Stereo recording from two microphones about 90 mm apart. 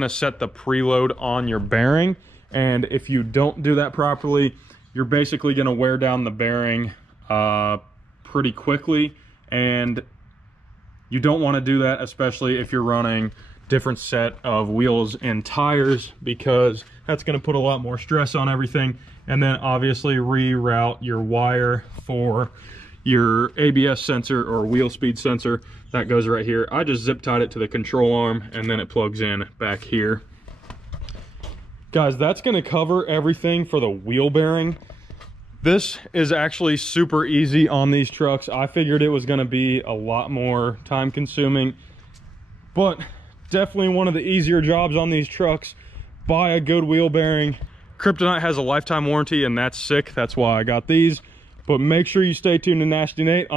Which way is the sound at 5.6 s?
25° left (ahead or behind).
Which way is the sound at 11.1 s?
30° left (ahead or behind).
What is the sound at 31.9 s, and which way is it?
Speech, 20° left (ahead or behind).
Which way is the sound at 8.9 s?
25° left (ahead or behind).